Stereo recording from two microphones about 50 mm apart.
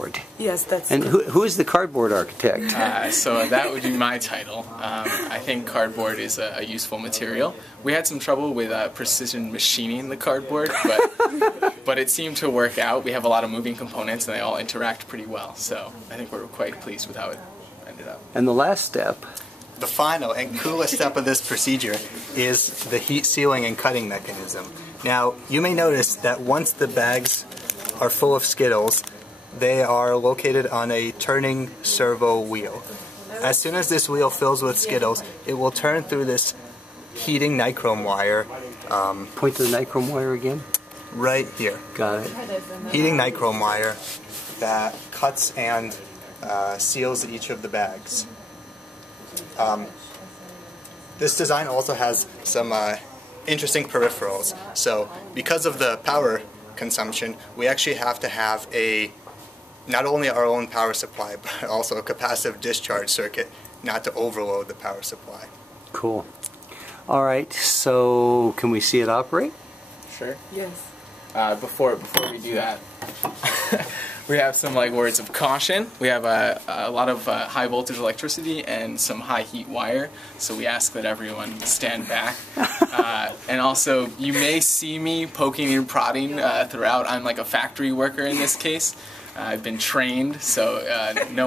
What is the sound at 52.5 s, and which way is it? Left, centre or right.
Speech, centre.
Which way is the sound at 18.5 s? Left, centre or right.
Right.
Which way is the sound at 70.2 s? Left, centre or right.
Left.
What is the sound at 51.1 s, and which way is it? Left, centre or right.
Speech, left.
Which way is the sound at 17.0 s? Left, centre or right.
Centre.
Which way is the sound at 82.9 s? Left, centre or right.
Centre.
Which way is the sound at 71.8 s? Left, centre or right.
Left.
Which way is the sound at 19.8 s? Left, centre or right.
Centre.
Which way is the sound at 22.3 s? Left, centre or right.
Left.